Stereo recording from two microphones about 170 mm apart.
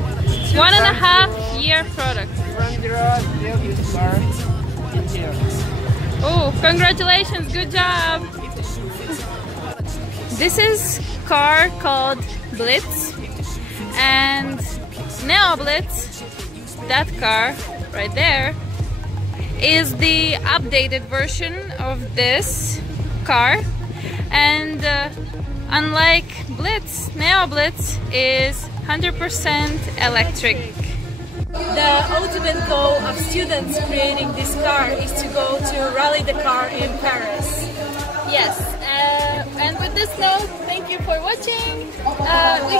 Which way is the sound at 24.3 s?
Centre (ahead or behind).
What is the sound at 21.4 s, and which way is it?
Music, centre (ahead or behind).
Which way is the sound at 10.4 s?
15° left (ahead or behind).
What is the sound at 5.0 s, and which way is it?
Speech, centre (ahead or behind).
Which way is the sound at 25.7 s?
Centre (ahead or behind).